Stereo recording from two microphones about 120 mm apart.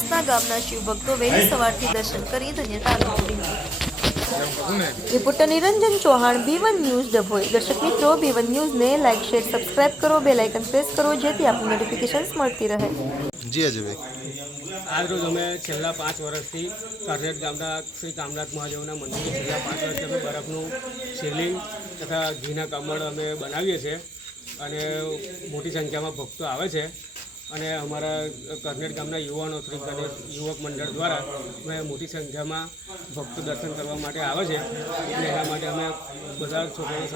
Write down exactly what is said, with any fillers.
ગામના શિવભક્તો વહેલી સવારથી દર્શન કરી ધન્યતા અનુભવી। રિપોર્ટર નિરંજન ચૌહાણ, બી વન ન્યૂઝ ડભોઈ। દર્શક મિત્રો, બી વન ન્યૂઝને લાઇક, શેર, સબસ્ક્રાઇબ કરો, બેલ આઇકન પ્રેસ કરો જેથી આપને નોટિફિકેશન્સ મળતી રહે। જી અજયભાઈ, આજ રોજ અમે છેલ્લા પાંચ વર્ષથી કરનેટ ગામના શ્રી કામનાથ મહાદેવના મંદિરે છેલ્લા પાંચ વર્ષથી અમે બરફનું શિવલિંગ તથા ઘીના કમળ અમે બનાવીએ છીએ અને મોટી સંખ્યામાં ભક્તો આવે છે અને અમારા કરનેટ ગામના યુવાનો શ્રી ગણેશ યુવક મંડળ દ્વારા અમે મોટી સંખ્યામાં ભક્તો દર્શન કરવા માટે આવે છે અને એના માટે અમે બધા છોકરાઓ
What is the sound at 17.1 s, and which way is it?
Speech, 40° left (ahead or behind).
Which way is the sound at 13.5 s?
65° left (ahead or behind).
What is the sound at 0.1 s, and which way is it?
Speech, centre (ahead or behind).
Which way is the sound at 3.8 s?
Centre (ahead or behind).